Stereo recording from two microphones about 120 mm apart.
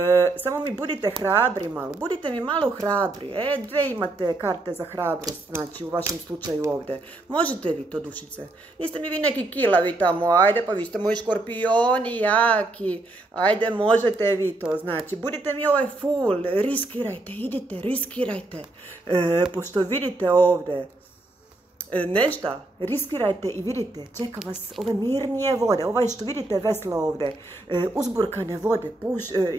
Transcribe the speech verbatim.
E, samo mi budite hrabri malo, budite mi malo hrabri. E, dve imate karte za hrabrost, znači u vašem slučaju ovdje. Možete vi to, dušice. Niste mi vi neki kilavi tamo, ajde pa vi ste moji škorpioni jaki. Ajde, možete vi to, znači. Budite mi ovaj full, riskirajte, idite, riskirajte. E, pošto vidite ovdje nešta, riskirajte i vidite, čeka vas ove mirnije vode, ovaj što vidite veslo ovdje, uzburkane vode, puš,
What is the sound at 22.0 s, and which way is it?
A woman's voice, 10° left (ahead or behind).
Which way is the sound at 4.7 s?
20° right (ahead or behind).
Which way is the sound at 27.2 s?
40° right (ahead or behind).